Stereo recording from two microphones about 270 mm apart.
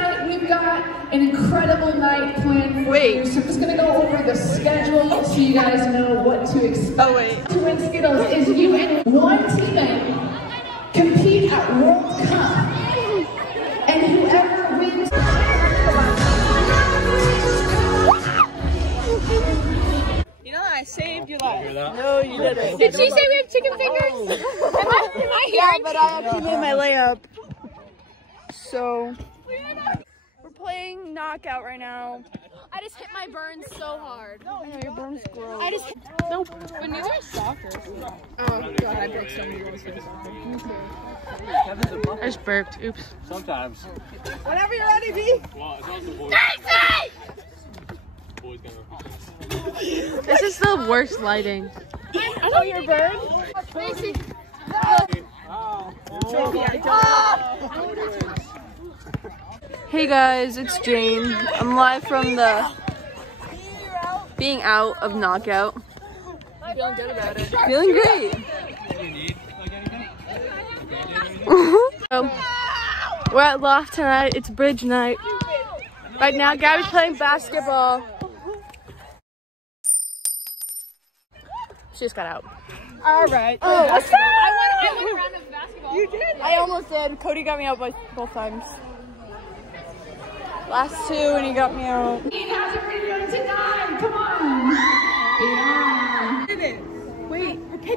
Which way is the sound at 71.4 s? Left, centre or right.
Centre.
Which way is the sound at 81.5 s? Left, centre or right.
Centre.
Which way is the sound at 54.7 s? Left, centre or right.
Centre.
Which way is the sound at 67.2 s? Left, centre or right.
Left.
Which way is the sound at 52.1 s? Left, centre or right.
Right.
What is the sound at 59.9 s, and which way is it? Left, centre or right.
A woman's voice, centre.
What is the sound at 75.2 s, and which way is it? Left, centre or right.
Run, left.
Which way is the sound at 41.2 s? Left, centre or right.
Centre.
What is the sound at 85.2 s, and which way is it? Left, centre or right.
Chatter, right.